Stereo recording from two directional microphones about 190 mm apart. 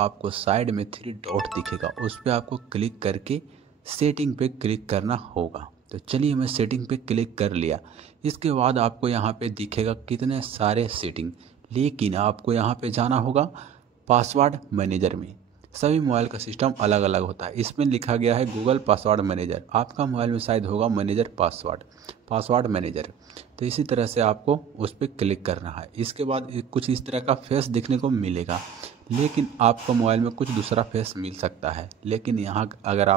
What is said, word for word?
आपको साइड में three dot दिखेगा, उस पर आपको क्लिक करके सेटिंग पे क्लिक करना होगा। तो चलिए मैं सेटिंग पे क्लिक कर लिया। इसके बाद आपको यहाँ पे दिखेगा कितने सारे सेटिंग, लेकिन आपको यहाँ पे जाना होगा पासवर्ड मैनेजर में। सभी मोबाइल का सिस्टम अलग अलग होता है। इसमें लिखा गया है गूगल पासवर्ड मैनेजर, आपका मोबाइल में शायद होगा मैनेजर पासवर्ड पासवर्ड मैनेजर। तो इसी तरह से आपको उस पर क्लिक करना है। इसके बाद कुछ इस तरह का फेस देखने को मिलेगा, लेकिन आपका मोबाइल में कुछ दूसरा फेस मिल सकता है। लेकिन यहाँ अगर आप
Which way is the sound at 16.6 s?
35° right (ahead or behind).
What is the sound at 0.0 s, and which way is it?
Speech, 30° right (ahead or behind).